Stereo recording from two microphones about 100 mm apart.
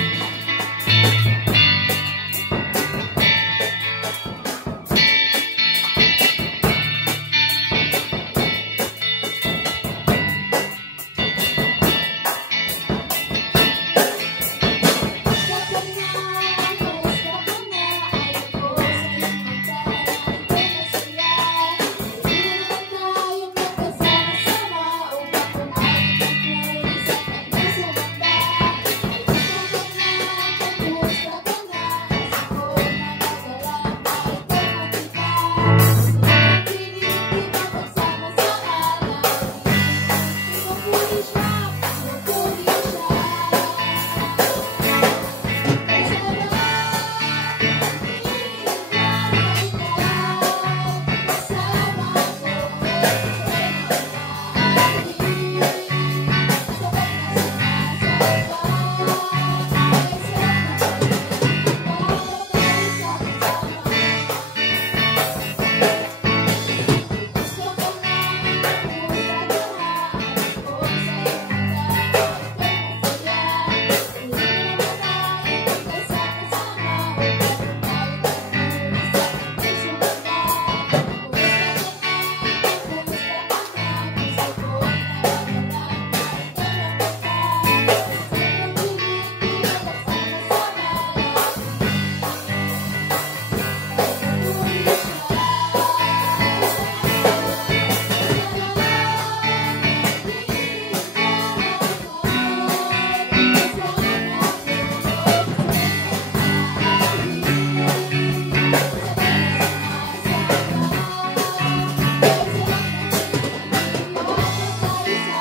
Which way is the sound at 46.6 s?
35° right (ahead or behind).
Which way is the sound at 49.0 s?
30° right (ahead or behind).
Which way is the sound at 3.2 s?
35° right (ahead or behind).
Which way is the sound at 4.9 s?
35° right (ahead or behind).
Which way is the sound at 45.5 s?
35° right (ahead or behind).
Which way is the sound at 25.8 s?
30° right (ahead or behind).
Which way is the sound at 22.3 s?
30° right (ahead or behind).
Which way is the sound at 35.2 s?
30° right (ahead or behind).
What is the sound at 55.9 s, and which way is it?
Music, 35° right (ahead or behind).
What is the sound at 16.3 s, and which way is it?
Music, 35° right (ahead or behind).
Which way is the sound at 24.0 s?
25° right (ahead or behind).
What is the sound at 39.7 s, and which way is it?
Music, 30° right (ahead or behind).